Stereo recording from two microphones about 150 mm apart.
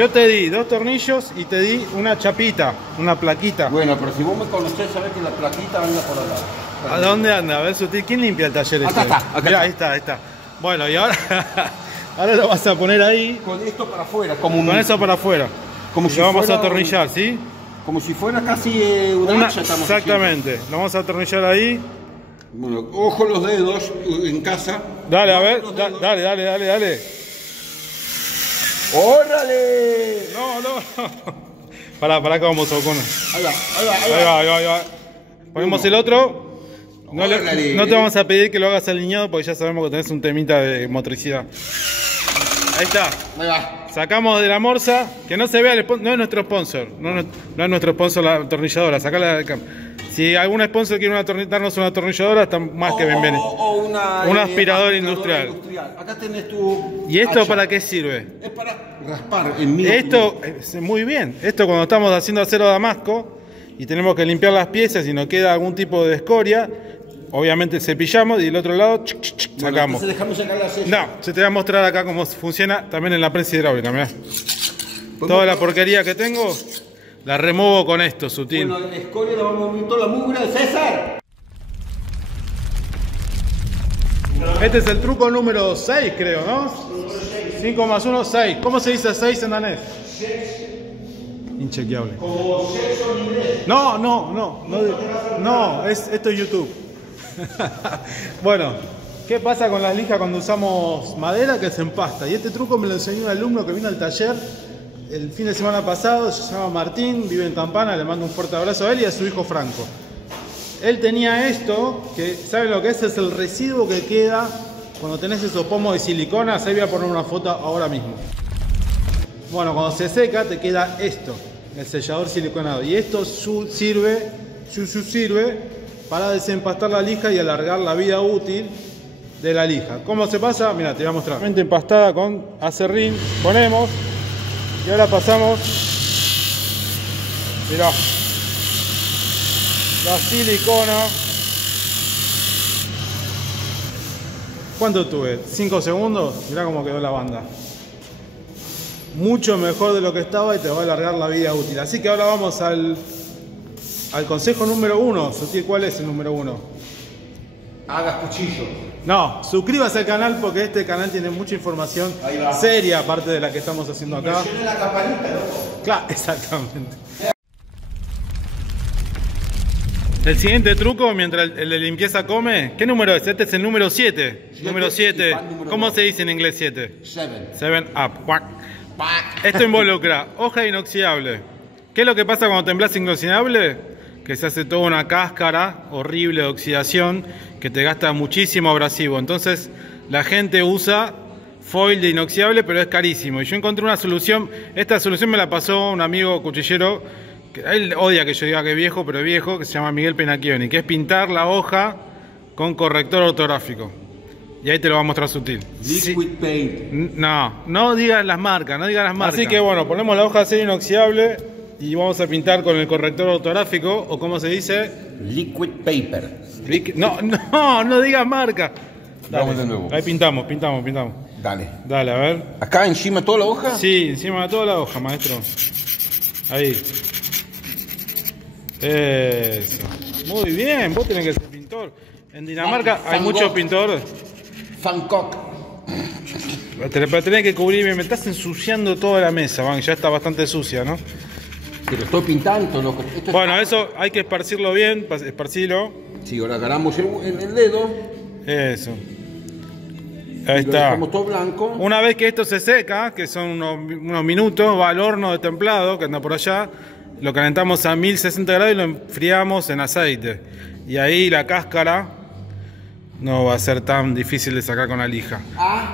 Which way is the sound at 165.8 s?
10° right (ahead or behind).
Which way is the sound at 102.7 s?
30° right (ahead or behind).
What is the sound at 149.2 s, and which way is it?
A man's voice, 15° right (ahead or behind).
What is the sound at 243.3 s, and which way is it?
Speech, 5° right (ahead or behind).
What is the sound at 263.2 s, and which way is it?
A man's voice, centre (ahead or behind).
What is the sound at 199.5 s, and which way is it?
A man's voice, 10° right (ahead or behind).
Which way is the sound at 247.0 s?
15° right (ahead or behind).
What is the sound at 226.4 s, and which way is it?
Rub, 10° right (ahead or behind).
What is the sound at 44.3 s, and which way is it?
A man's voice, 10° right (ahead or behind).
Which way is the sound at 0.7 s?
30° right (ahead or behind).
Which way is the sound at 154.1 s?
20° right (ahead or behind).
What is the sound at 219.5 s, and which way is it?
A man's voice, 15° left (ahead or behind).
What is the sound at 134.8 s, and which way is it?
A man's voice, 20° right (ahead or behind).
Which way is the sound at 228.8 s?
5° right (ahead or behind).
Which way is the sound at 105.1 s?
20° right (ahead or behind).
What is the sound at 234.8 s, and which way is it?
A woman's voice, 35° right (ahead or behind).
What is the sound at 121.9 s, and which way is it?
A man's voice, 10° right (ahead or behind).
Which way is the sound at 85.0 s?
25° right (ahead or behind).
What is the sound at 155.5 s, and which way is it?
A man's voice, 15° right (ahead or behind).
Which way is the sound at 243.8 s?
5° right (ahead or behind).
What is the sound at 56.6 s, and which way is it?
A man's voice, 15° right (ahead or behind).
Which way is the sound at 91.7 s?
10° right (ahead or behind).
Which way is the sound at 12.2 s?
30° right (ahead or behind).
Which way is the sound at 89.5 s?
15° left (ahead or behind).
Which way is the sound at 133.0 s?
35° right (ahead or behind).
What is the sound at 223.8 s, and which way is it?
Speech, 5° right (ahead or behind).